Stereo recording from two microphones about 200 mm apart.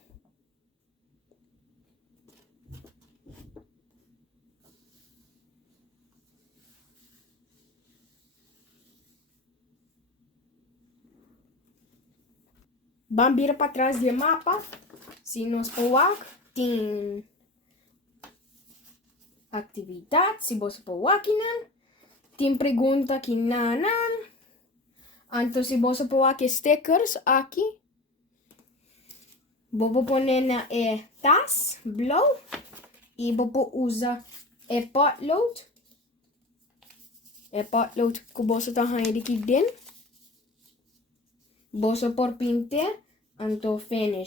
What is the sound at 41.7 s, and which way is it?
Speech, 30° left (ahead or behind).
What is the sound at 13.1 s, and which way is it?
Speech, 35° left (ahead or behind).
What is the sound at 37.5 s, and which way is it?
Speech, 35° left (ahead or behind).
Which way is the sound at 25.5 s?
25° left (ahead or behind).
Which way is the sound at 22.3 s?
25° left (ahead or behind).